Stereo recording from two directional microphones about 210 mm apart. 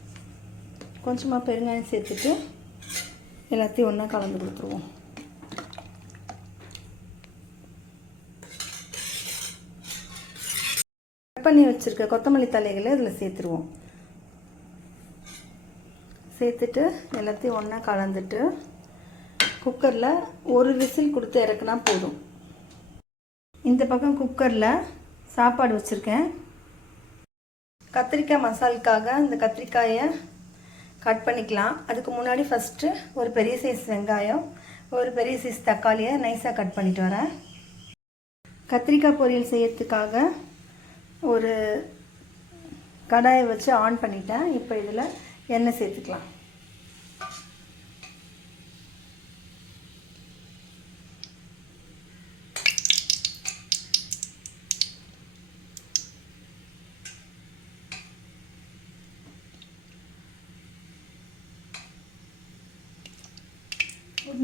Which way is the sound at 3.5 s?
25° left (ahead or behind).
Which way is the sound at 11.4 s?
10° left (ahead or behind).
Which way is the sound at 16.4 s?
10° left (ahead or behind).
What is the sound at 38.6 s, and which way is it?
Speech, 15° left (ahead or behind).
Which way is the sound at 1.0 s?
15° left (ahead or behind).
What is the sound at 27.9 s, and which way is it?
A woman's voice, centre (ahead or behind).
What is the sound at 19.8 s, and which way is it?
A woman's voice, 15° left (ahead or behind).